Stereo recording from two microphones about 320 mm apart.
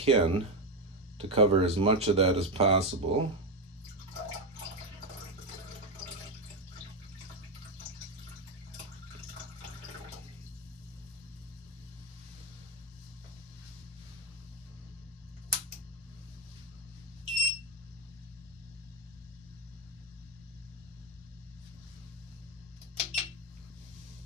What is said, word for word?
can to cover as much of that as possible.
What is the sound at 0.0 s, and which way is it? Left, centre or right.
Speech, centre.